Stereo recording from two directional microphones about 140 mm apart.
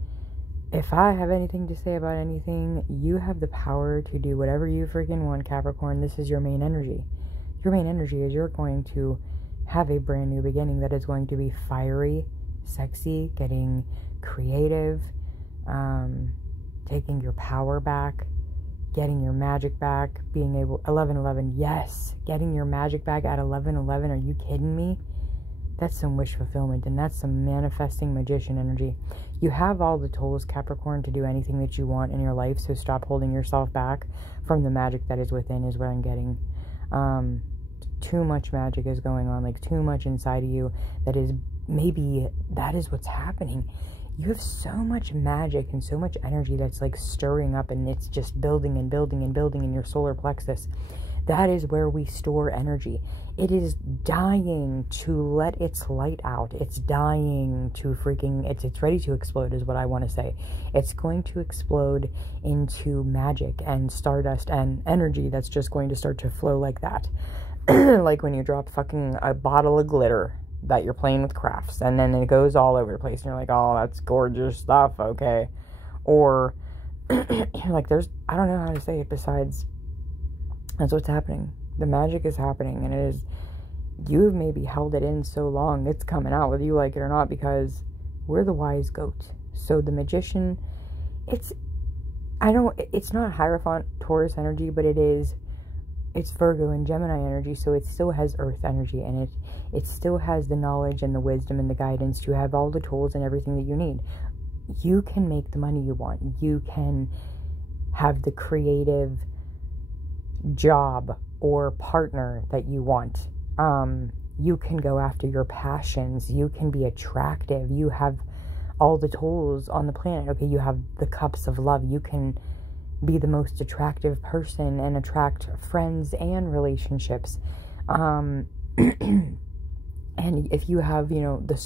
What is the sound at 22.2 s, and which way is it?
Speech, 20° left (ahead or behind).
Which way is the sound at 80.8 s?
20° left (ahead or behind).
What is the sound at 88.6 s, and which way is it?
A woman's voice, 20° left (ahead or behind).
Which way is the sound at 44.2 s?
25° left (ahead or behind).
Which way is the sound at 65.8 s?
20° left (ahead or behind).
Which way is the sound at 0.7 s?
15° left (ahead or behind).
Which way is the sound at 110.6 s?
20° left (ahead or behind).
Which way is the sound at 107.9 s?
20° left (ahead or behind).